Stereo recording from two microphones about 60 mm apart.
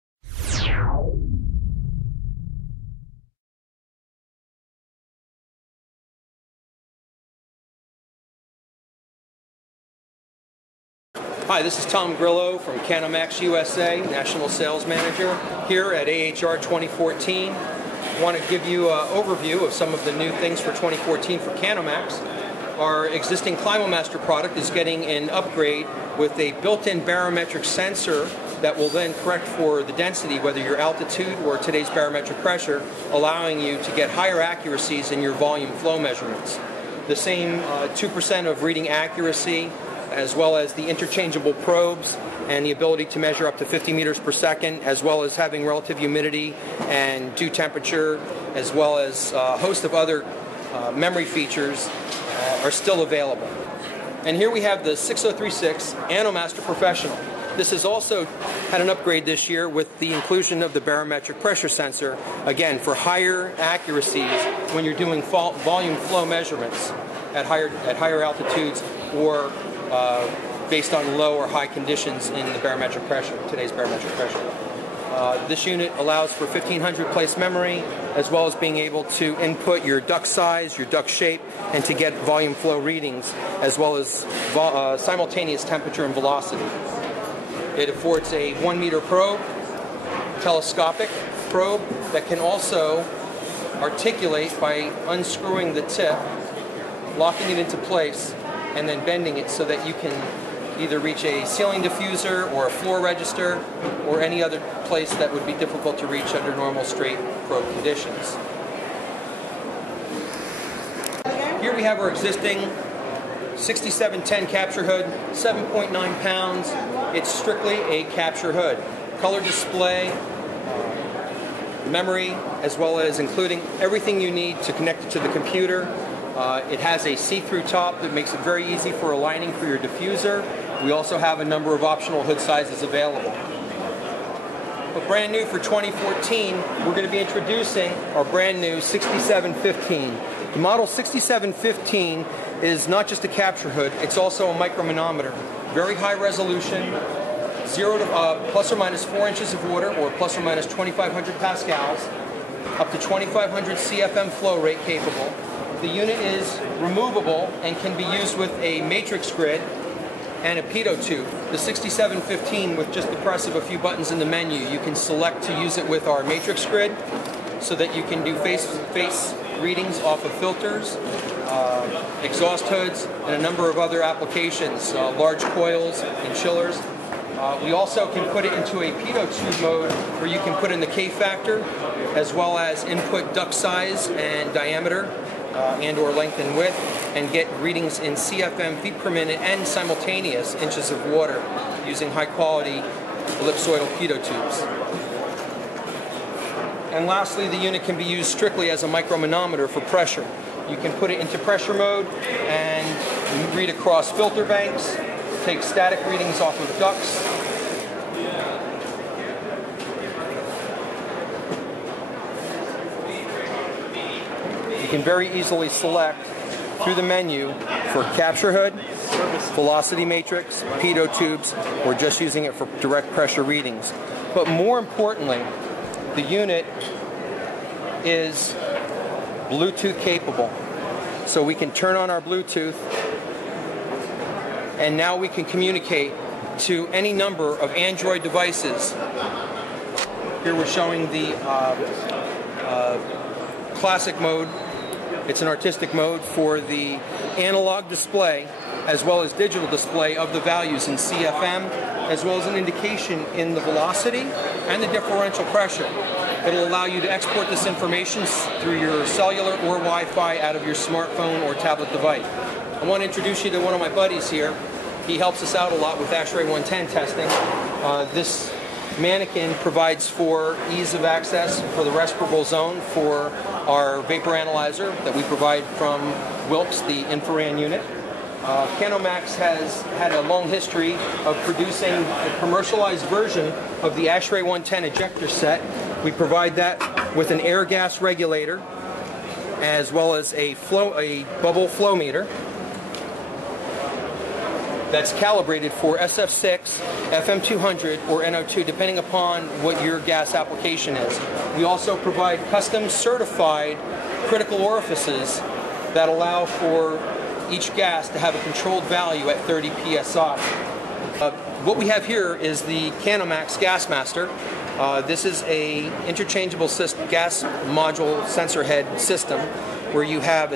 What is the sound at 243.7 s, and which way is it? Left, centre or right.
Speech, centre.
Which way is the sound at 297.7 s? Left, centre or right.
Left.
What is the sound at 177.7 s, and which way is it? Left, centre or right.
Speech, centre.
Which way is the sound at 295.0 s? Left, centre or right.
Left.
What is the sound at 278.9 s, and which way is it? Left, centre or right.
Speech, left.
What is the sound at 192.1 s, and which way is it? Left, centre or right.
Speech, centre.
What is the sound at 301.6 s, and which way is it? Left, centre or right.
Speech, centre.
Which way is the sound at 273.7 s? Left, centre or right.
Centre.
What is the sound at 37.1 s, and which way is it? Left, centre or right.
Speech, centre.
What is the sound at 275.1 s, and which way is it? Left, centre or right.
Speech, left.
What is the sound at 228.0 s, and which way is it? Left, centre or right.
Speech, left.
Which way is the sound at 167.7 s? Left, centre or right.
Centre.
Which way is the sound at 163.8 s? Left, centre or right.
Centre.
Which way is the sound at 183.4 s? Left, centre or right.
Centre.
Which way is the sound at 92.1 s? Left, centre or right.
Centre.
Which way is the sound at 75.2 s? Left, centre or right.
Left.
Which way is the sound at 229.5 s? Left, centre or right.
Left.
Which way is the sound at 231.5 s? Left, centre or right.
Left.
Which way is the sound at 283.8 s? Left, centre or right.
Left.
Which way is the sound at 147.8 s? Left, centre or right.
Centre.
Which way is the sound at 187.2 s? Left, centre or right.
Centre.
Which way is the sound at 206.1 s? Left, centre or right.
Left.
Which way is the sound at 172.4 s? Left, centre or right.
Centre.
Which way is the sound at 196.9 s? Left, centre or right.
Centre.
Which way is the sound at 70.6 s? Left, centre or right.
Centre.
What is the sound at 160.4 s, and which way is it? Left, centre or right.
Speech, left.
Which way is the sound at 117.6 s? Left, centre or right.
Centre.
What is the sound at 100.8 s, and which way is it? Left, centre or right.
Speech, centre.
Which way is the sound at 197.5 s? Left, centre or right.
Centre.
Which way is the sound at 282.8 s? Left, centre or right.
Centre.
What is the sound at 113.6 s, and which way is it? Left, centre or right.
Speech, centre.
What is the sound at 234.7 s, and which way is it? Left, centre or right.
Speech, left.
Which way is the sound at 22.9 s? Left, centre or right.
Centre.